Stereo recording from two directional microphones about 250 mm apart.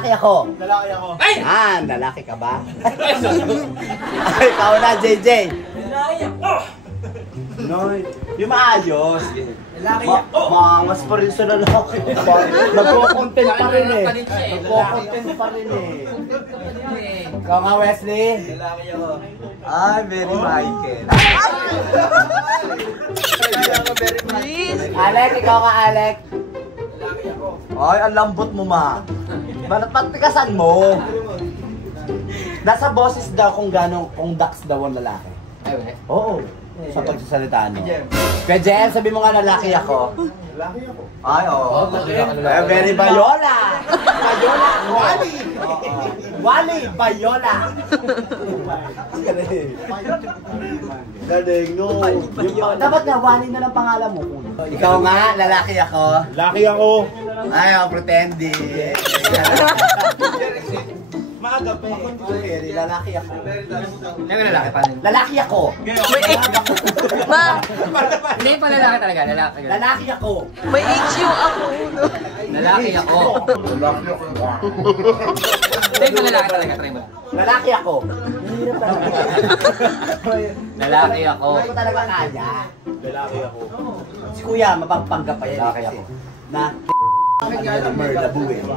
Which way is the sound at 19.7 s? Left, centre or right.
Centre.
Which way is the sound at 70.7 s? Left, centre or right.
Centre.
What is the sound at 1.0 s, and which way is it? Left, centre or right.
Speech, centre.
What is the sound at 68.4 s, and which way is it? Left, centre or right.
A woman's voice, right.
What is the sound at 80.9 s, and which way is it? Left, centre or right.
A woman's voice, right.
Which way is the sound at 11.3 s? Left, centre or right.
Centre.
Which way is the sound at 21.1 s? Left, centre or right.
Centre.